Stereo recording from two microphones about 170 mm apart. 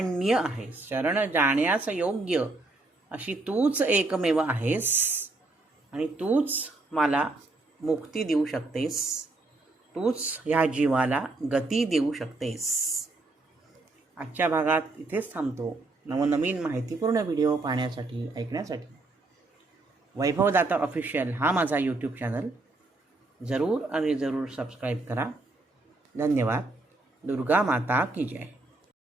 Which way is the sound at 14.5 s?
10° right (ahead or behind).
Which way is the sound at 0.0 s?
Centre (ahead or behind).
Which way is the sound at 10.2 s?
10° right (ahead or behind).